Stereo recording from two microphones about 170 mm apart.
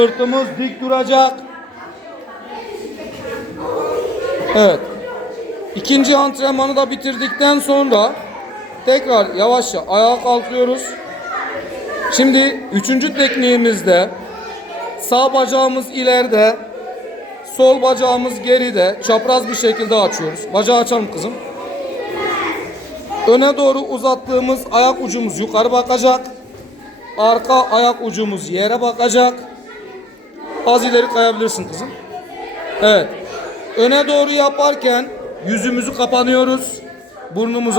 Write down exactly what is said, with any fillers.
Sırtımız dik duracak. Evet. İkinci antrenmanı da bitirdikten sonra tekrar yavaşça ayağa kalkıyoruz. Şimdi üçüncü tekniğimizde sağ bacağımız ileride, sol bacağımız geride, çapraz bir şekilde açıyoruz. Bacağı açalım kızım. Öne doğru uzattığımız ayak ucumuz yukarı bakacak. Arka ayak ucumuz yere bakacak. Az ileri kayabilirsin kızım. Evet. Öne doğru yaparken yüzümüzü kapanıyoruz. Burnumuzu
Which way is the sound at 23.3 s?
30° left (ahead or behind).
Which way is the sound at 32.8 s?
35° left (ahead or behind).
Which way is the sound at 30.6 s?
35° left (ahead or behind).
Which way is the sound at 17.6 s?
25° left (ahead or behind).